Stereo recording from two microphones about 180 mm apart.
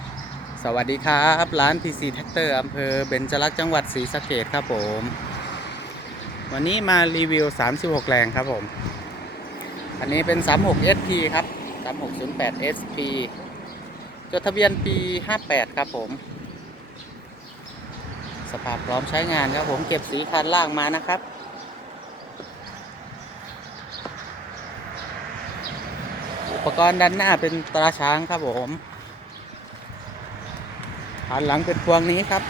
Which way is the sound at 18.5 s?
20° left (ahead or behind).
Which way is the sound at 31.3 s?
20° left (ahead or behind).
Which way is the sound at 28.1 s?
20° left (ahead or behind).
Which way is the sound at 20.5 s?
25° left (ahead or behind).